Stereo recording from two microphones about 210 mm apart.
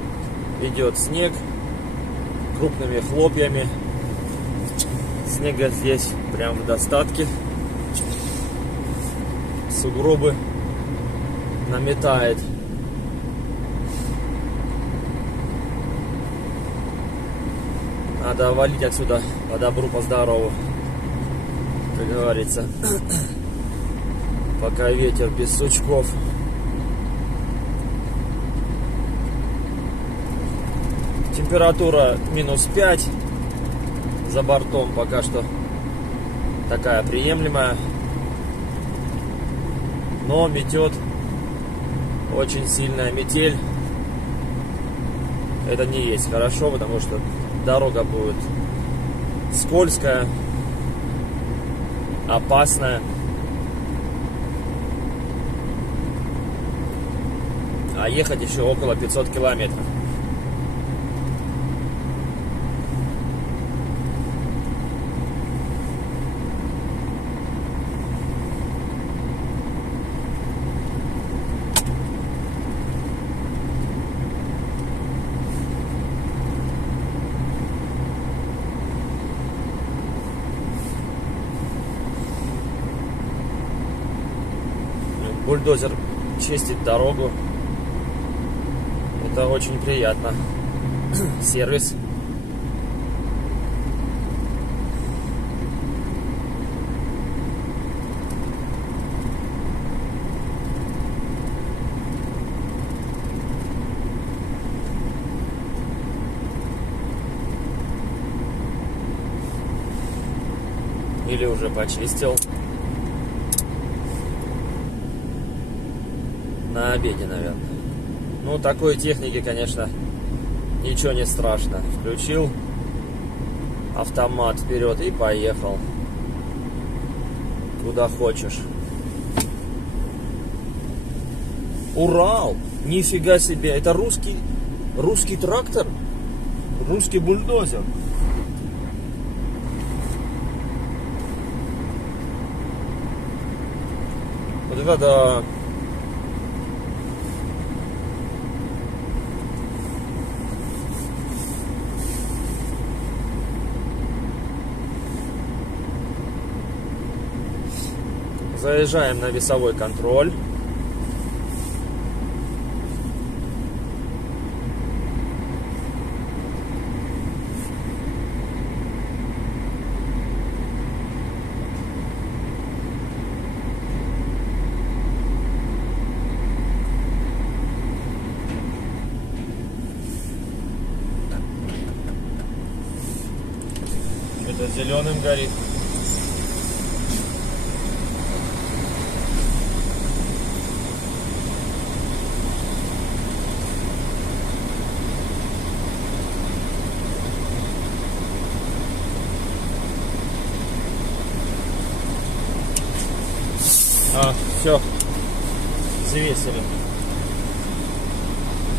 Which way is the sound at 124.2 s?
25° right (ahead or behind).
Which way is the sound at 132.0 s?
30° right (ahead or behind).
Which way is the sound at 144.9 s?
20° right (ahead or behind).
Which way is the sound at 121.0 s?
20° right (ahead or behind).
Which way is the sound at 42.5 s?
20° right (ahead or behind).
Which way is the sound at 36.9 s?
20° right (ahead or behind).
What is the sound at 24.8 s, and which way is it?
Speech, 20° right (ahead or behind).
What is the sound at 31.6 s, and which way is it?
Speech, 25° right (ahead or behind).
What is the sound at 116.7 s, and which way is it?
Speech, 20° right (ahead or behind).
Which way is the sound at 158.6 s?
20° right (ahead or behind).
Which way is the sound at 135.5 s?
20° right (ahead or behind).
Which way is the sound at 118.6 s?
20° right (ahead or behind).